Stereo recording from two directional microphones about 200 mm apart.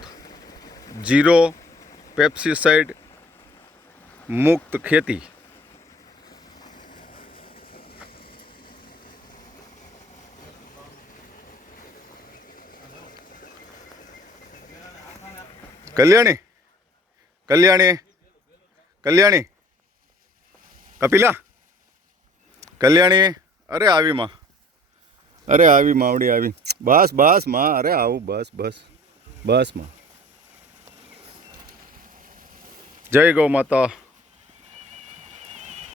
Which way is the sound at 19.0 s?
15° right (ahead or behind).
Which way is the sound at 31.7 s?
45° right (ahead or behind).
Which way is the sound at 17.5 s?
20° right (ahead or behind).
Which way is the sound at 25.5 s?
45° right (ahead or behind).